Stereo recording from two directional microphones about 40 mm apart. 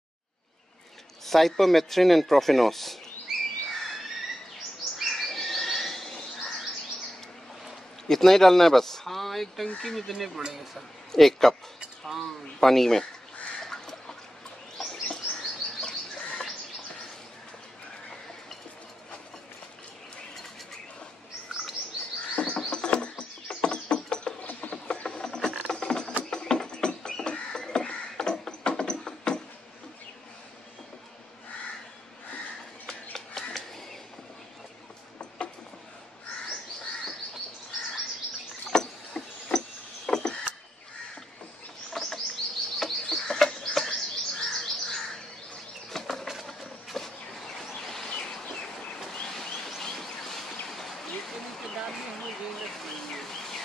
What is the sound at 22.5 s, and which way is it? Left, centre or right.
Bird, left.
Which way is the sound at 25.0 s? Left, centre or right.
Centre.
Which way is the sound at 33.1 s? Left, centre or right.
Centre.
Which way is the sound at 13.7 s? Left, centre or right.
Centre.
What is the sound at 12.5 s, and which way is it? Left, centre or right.
Speech, centre.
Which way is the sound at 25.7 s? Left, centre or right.
Centre.